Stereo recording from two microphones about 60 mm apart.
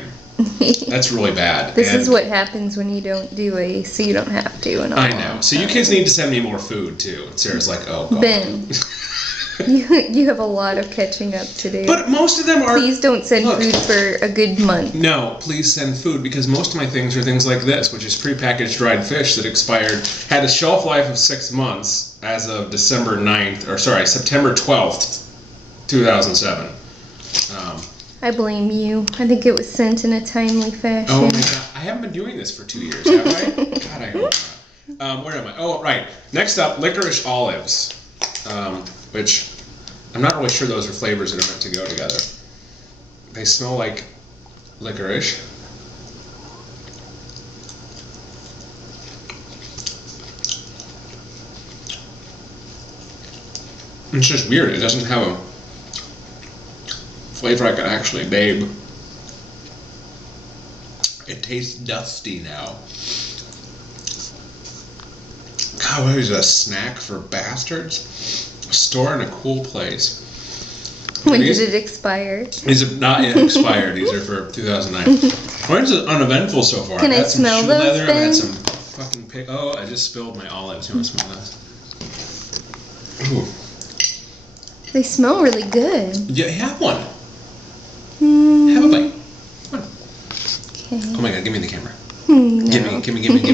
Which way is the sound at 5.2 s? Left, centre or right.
Centre.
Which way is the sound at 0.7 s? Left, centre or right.
Centre.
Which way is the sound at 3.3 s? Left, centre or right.
Right.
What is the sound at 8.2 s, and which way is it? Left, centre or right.
Speech, right.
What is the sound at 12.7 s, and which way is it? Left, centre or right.
Speech, right.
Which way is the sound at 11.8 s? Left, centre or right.
Centre.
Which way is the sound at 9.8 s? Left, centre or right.
Right.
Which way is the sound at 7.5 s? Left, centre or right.
Centre.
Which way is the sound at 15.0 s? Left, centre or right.
Centre.